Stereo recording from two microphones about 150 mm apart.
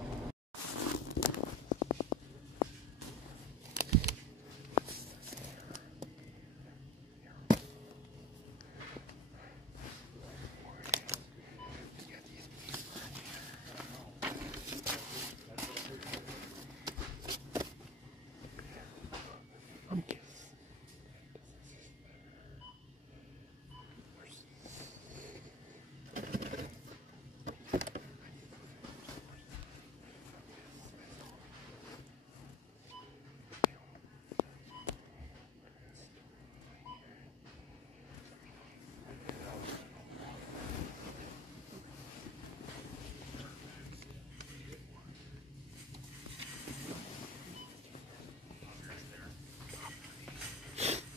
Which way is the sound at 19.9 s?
50° right (ahead or behind).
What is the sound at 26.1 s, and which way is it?
Pigeon, 65° right (ahead or behind).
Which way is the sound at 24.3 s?
55° right (ahead or behind).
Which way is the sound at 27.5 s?
60° right (ahead or behind).